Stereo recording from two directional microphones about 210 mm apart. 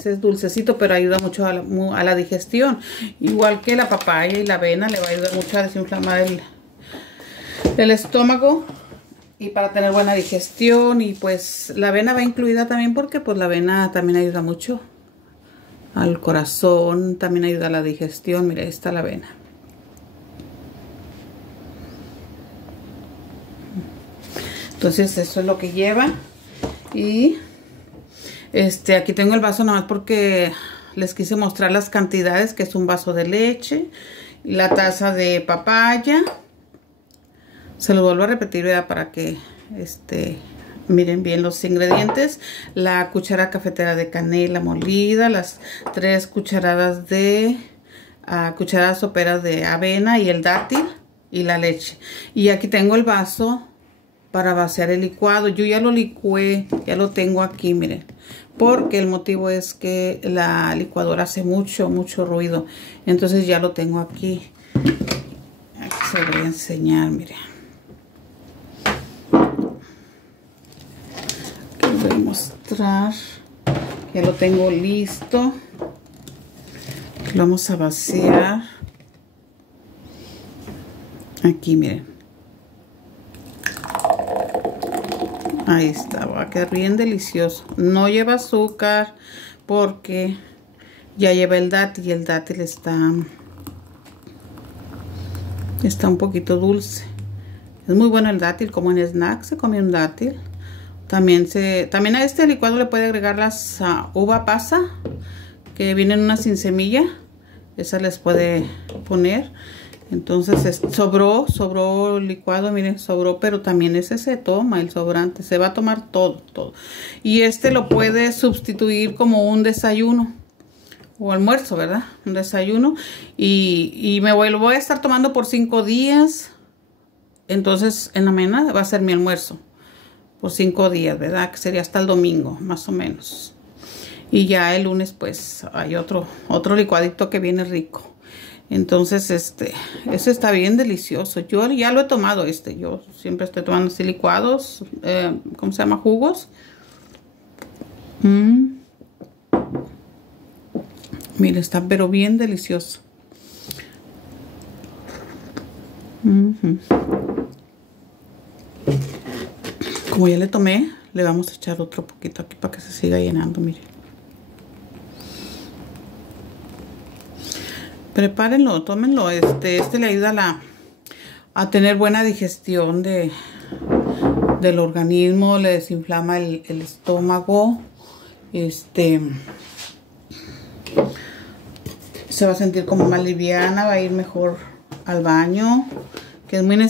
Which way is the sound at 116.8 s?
50° left (ahead or behind).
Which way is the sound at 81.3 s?
55° left (ahead or behind).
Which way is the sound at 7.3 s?
50° left (ahead or behind).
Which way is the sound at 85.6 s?
50° left (ahead or behind).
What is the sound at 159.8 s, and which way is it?
Speech, 55° left (ahead or behind).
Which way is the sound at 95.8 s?
50° left (ahead or behind).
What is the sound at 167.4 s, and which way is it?
Speech, 55° left (ahead or behind).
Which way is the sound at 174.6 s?
45° left (ahead or behind).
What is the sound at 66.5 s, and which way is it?
Speech, 55° left (ahead or behind).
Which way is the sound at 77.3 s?
55° left (ahead or behind).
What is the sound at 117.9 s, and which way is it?
Speech, 55° left (ahead or behind).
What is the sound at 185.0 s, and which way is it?
Speech, 55° left (ahead or behind).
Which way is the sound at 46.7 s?
55° left (ahead or behind).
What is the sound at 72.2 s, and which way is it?
Speech, 50° left (ahead or behind).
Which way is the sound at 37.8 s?
50° left (ahead or behind).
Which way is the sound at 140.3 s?
50° left (ahead or behind).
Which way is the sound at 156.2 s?
55° left (ahead or behind).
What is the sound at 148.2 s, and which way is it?
Speech, 55° left (ahead or behind).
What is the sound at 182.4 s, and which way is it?
Speech, 55° left (ahead or behind).